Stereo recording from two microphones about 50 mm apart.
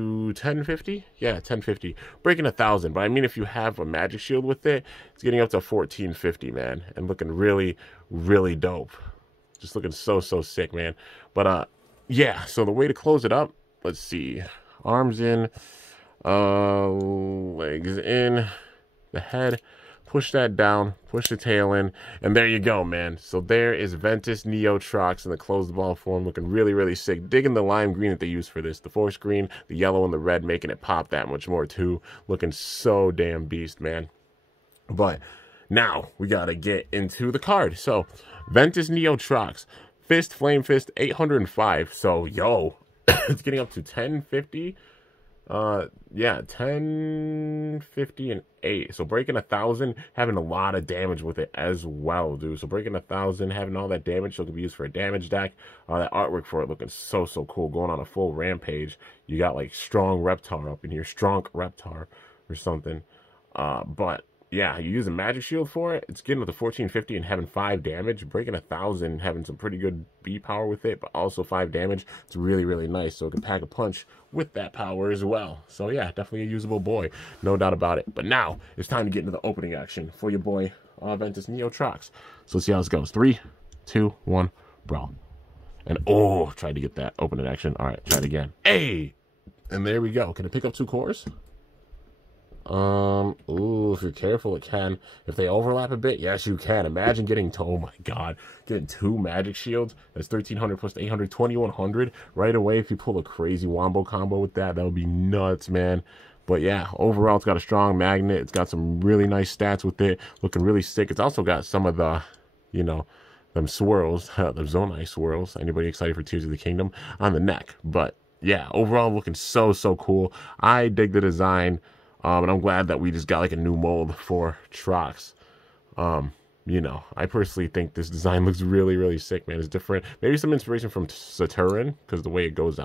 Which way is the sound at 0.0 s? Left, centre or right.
Centre.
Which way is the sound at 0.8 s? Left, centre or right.
Left.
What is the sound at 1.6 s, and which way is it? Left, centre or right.
Speech, centre.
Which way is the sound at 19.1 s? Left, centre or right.
Right.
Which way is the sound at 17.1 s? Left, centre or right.
Right.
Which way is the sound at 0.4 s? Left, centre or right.
Centre.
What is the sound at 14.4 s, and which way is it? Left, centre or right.
Speech, right.